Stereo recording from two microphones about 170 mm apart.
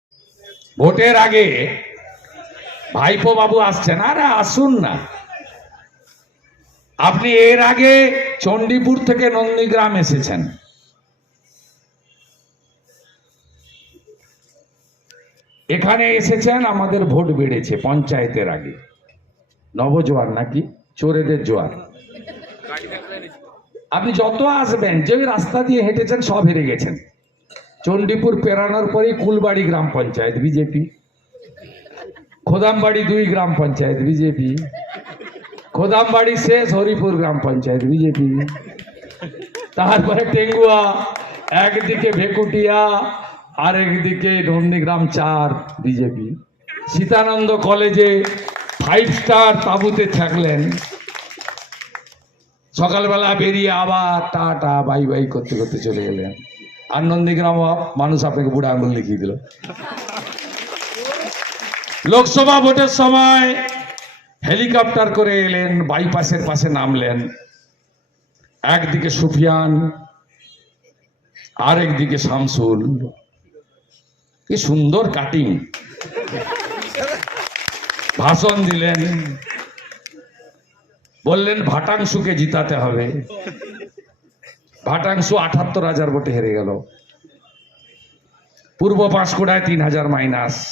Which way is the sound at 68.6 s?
30° right (ahead or behind).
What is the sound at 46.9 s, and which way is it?
A man's voice, 40° right (ahead or behind).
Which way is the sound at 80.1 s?
20° right (ahead or behind).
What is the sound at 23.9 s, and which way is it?
A man's voice, 35° right (ahead or behind).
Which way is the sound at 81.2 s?
35° right (ahead or behind).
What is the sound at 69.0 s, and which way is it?
A man's voice, 40° right (ahead or behind).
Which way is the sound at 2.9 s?
30° right (ahead or behind).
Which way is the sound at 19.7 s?
40° right (ahead or behind).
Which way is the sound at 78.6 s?
30° right (ahead or behind).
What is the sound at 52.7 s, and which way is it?
A man's voice, 35° right (ahead or behind).